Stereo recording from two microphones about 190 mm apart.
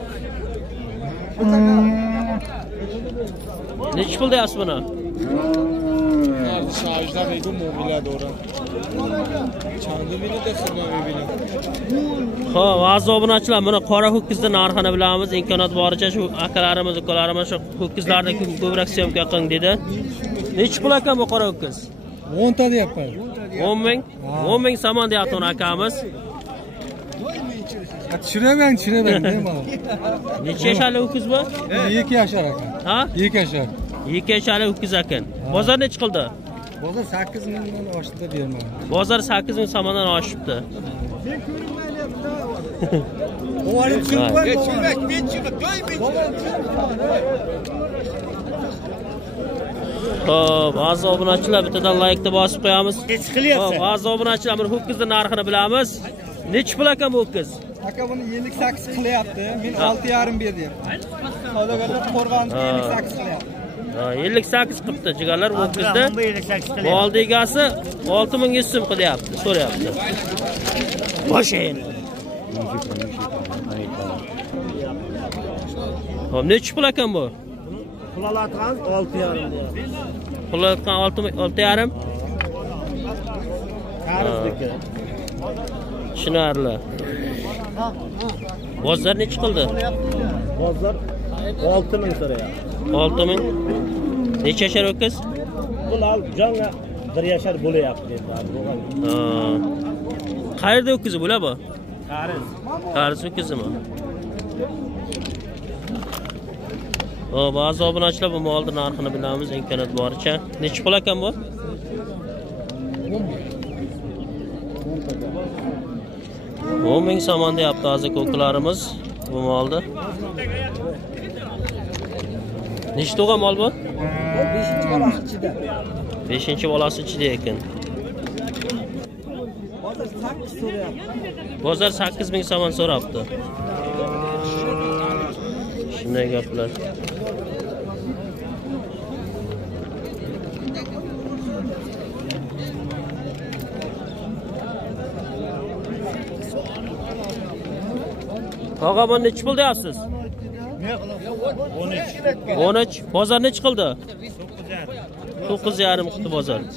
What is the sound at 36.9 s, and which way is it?
Speech, 70° right (ahead or behind).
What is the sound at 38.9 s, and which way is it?
Speech, centre (ahead or behind).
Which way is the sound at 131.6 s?
5° right (ahead or behind).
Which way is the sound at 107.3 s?
5° right (ahead or behind).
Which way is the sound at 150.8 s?
65° right (ahead or behind).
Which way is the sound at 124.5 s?
35° right (ahead or behind).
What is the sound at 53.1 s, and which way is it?
A man's voice, 65° right (ahead or behind).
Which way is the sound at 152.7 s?
5° right (ahead or behind).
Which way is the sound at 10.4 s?
60° right (ahead or behind).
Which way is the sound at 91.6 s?
50° left (ahead or behind).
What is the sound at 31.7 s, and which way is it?
Speech, 75° right (ahead or behind).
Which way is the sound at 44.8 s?
85° right.